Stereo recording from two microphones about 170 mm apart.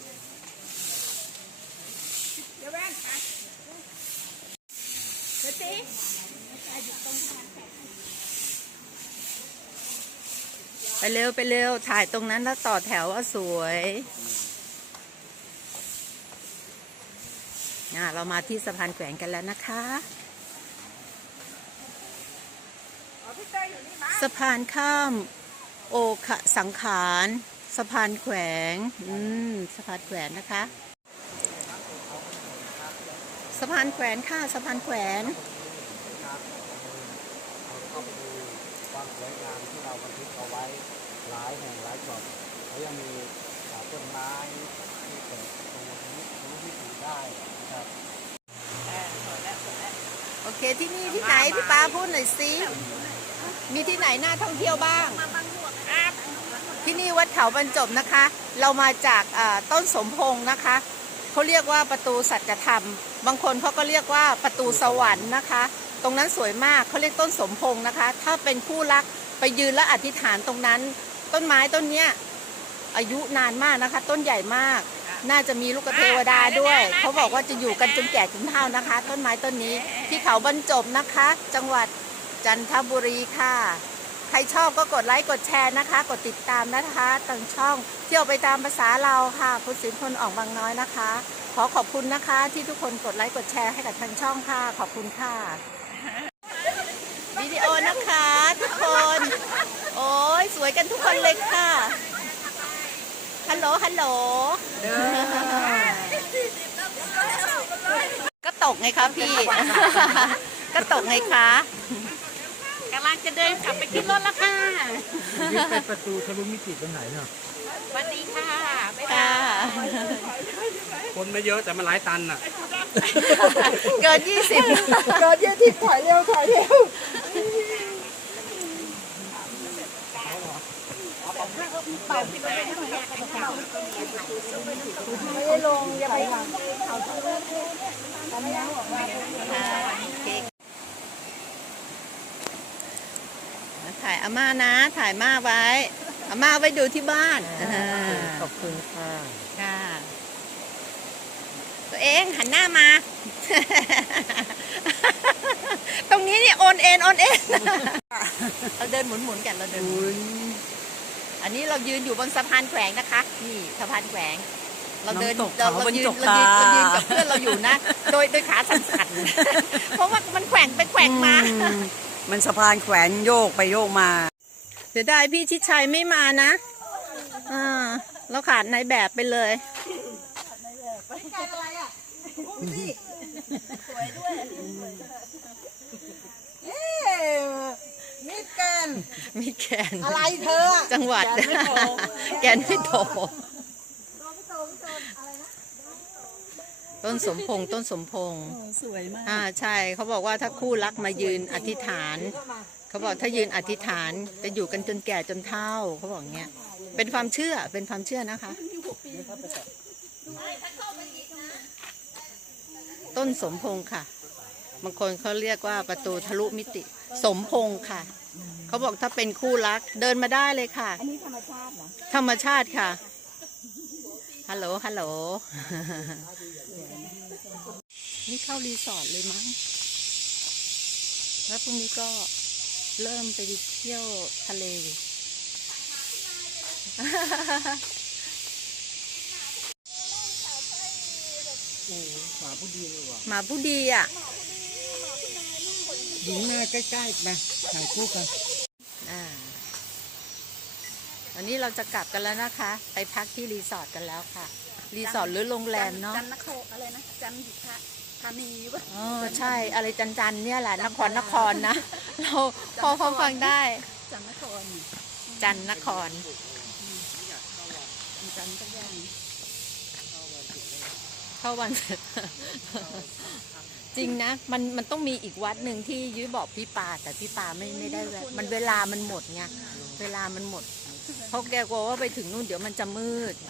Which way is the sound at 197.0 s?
Centre (ahead or behind).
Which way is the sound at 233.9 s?
Centre (ahead or behind).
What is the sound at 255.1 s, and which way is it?
Speech, 20° left (ahead or behind).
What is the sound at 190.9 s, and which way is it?
Speech, centre (ahead or behind).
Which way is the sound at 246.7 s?
65° left (ahead or behind).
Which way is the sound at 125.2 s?
25° right (ahead or behind).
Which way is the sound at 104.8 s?
10° left (ahead or behind).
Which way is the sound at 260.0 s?
20° left (ahead or behind).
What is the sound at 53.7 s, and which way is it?
Speech, 20° left (ahead or behind).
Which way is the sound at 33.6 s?
5° left (ahead or behind).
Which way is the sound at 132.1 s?
5° left (ahead or behind).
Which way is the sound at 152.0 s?
Centre (ahead or behind).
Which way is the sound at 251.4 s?
15° left (ahead or behind).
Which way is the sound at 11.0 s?
10° left (ahead or behind).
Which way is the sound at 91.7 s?
15° left (ahead or behind).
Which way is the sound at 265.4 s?
25° left (ahead or behind).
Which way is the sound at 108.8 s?
30° left (ahead or behind).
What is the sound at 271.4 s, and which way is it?
Speech, 25° left (ahead or behind).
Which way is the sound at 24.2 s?
Centre (ahead or behind).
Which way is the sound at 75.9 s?
10° right (ahead or behind).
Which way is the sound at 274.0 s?
25° left (ahead or behind).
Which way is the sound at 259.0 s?
15° left (ahead or behind).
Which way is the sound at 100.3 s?
15° right (ahead or behind).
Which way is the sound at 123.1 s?
25° right (ahead or behind).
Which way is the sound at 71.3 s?
15° left (ahead or behind).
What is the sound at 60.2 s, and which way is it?
Speech, 15° left (ahead or behind).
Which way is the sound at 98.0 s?
15° right (ahead or behind).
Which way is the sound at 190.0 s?
25° right (ahead or behind).